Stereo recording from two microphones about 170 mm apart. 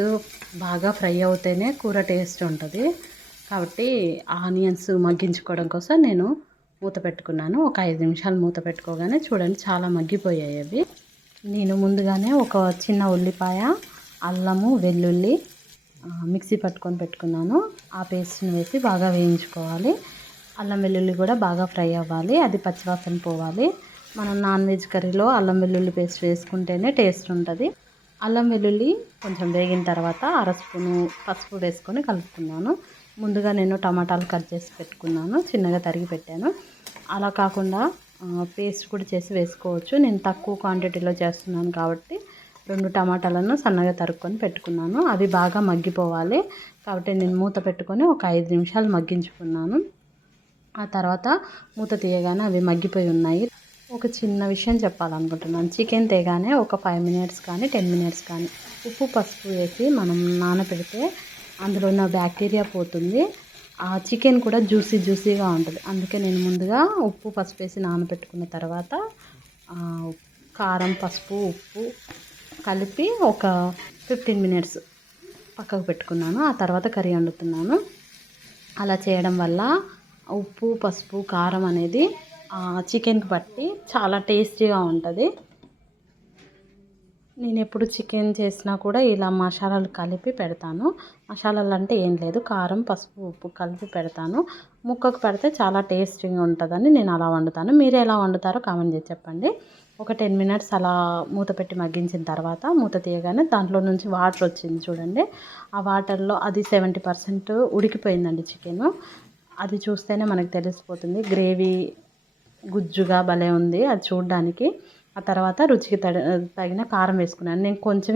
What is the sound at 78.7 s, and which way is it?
A woman's voice, 15° right (ahead or behind).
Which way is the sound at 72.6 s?
15° right (ahead or behind).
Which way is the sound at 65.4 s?
5° right (ahead or behind).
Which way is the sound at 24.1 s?
15° right (ahead or behind).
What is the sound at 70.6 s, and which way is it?
Speech, 15° right (ahead or behind).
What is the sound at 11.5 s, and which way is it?
Speech, 10° right (ahead or behind).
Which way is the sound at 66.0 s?
20° right (ahead or behind).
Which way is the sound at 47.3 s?
10° right (ahead or behind).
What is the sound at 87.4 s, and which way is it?
A woman's voice, 10° right (ahead or behind).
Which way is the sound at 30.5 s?
Centre (ahead or behind).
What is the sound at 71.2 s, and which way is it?
Speech, 5° right (ahead or behind).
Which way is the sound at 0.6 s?
25° right (ahead or behind).